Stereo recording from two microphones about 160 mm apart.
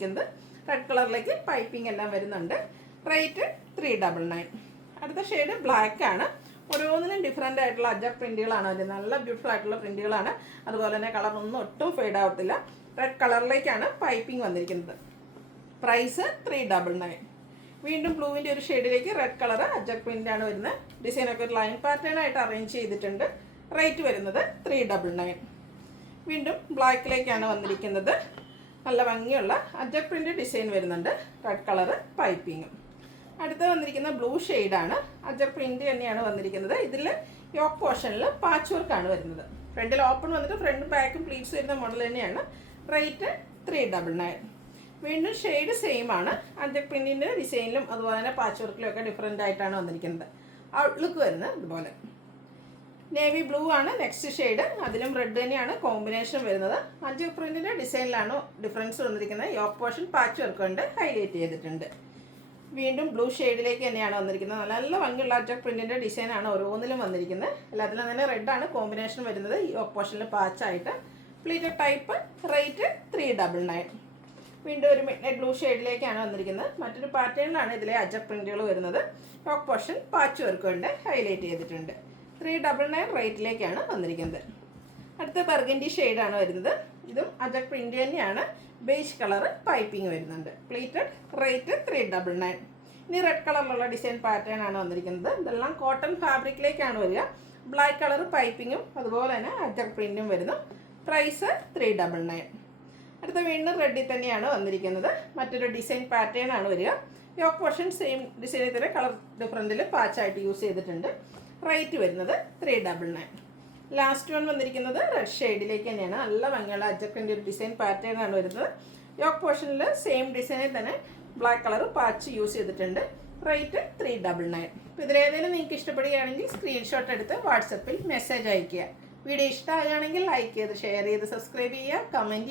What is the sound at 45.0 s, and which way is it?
A woman's voice, 15° right (ahead or behind).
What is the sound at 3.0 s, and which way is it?
A woman's voice, 15° right (ahead or behind).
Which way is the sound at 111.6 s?
10° right (ahead or behind).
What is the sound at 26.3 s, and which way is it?
A woman's voice, 10° right (ahead or behind).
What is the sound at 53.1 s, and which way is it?
A woman's voice, 15° right (ahead or behind).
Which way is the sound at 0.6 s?
15° right (ahead or behind).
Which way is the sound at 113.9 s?
15° right (ahead or behind).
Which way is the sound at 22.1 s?
15° right (ahead or behind).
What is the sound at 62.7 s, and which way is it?
A woman's voice, 15° right (ahead or behind).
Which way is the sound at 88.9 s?
15° right (ahead or behind).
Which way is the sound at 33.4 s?
15° right (ahead or behind).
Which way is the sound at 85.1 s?
15° right (ahead or behind).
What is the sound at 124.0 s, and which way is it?
A woman's voice, 15° right (ahead or behind).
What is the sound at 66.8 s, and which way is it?
A woman's voice, 15° right (ahead or behind).